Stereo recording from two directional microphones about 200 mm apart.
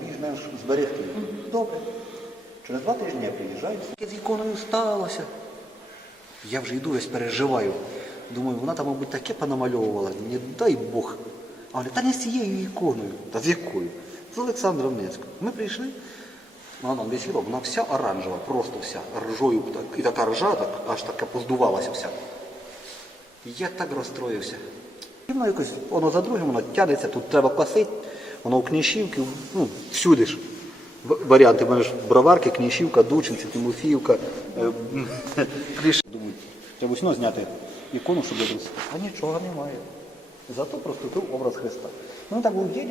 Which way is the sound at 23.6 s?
Centre (ahead or behind).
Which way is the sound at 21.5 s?
Centre (ahead or behind).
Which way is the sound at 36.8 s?
30° left (ahead or behind).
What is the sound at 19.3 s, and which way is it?
A man's voice, centre (ahead or behind).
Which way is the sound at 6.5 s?
Centre (ahead or behind).